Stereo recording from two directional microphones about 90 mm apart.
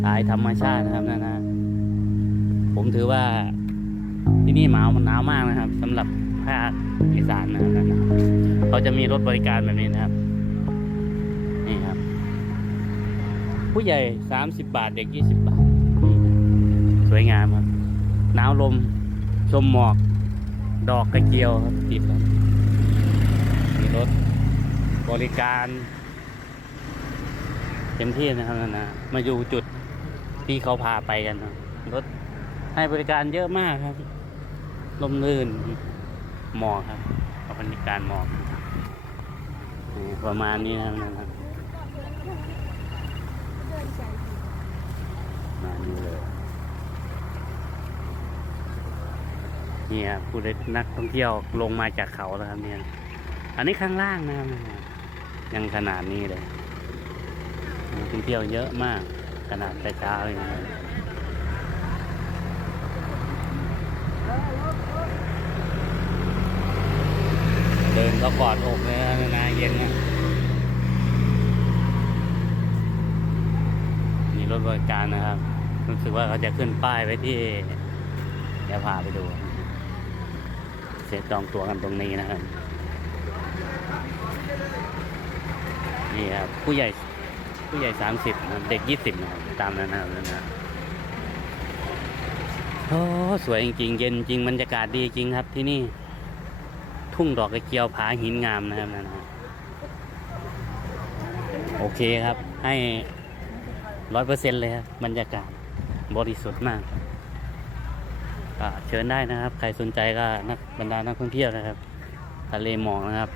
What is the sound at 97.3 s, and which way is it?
Speech, 60° right (ahead or behind).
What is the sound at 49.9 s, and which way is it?
Speech, 40° right (ahead or behind).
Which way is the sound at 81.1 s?
55° right (ahead or behind).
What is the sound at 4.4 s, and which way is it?
Speech, 90° right.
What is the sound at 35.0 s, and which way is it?
Speech, 70° right (ahead or behind).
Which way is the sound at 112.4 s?
65° right (ahead or behind).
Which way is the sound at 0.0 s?
50° right (ahead or behind).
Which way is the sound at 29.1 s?
90° right.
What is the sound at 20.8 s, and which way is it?
Speech, 30° right (ahead or behind).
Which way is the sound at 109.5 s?
90° right.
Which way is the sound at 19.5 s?
70° right (ahead or behind).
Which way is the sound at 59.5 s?
55° right (ahead or behind).